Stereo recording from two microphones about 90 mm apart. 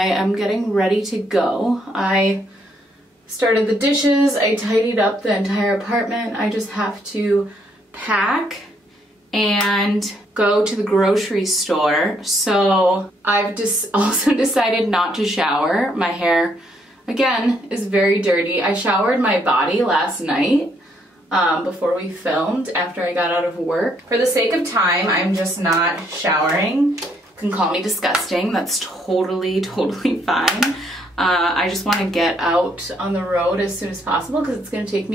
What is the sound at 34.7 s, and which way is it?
A woman's voice, 20° right (ahead or behind).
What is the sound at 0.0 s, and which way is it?
Speech, centre (ahead or behind).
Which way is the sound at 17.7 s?
15° right (ahead or behind).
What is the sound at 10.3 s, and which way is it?
Speech, 15° right (ahead or behind).